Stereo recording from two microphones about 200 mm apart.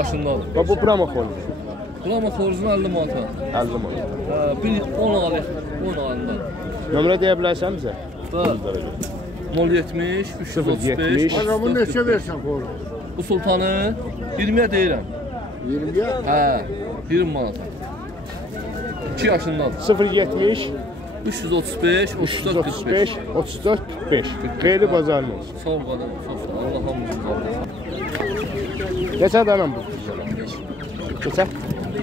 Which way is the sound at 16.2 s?
45° right (ahead or behind).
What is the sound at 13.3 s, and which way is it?
Speech, 40° right (ahead or behind).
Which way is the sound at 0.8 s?
20° right (ahead or behind).